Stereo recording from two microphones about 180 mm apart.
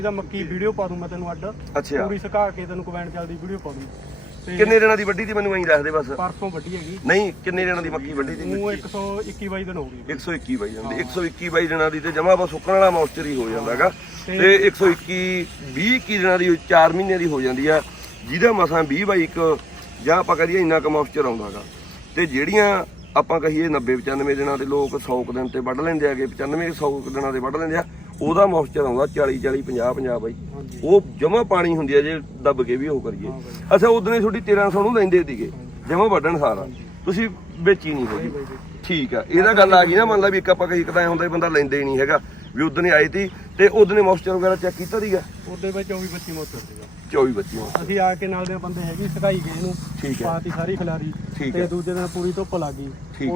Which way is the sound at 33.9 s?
15° left (ahead or behind).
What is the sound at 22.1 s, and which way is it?
Speech, 15° left (ahead or behind).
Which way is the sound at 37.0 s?
20° left (ahead or behind).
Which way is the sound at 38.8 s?
25° left (ahead or behind).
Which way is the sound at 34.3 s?
5° left (ahead or behind).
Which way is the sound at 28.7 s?
Centre (ahead or behind).